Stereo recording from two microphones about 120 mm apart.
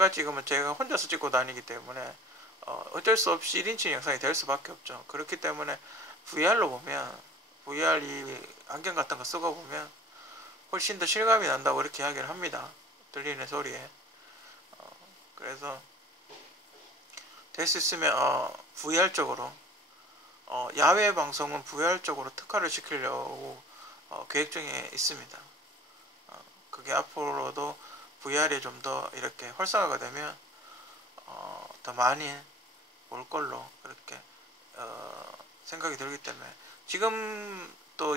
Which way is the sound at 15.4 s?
20° right (ahead or behind).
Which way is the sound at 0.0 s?
25° right (ahead or behind).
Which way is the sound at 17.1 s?
25° right (ahead or behind).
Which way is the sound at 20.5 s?
20° right (ahead or behind).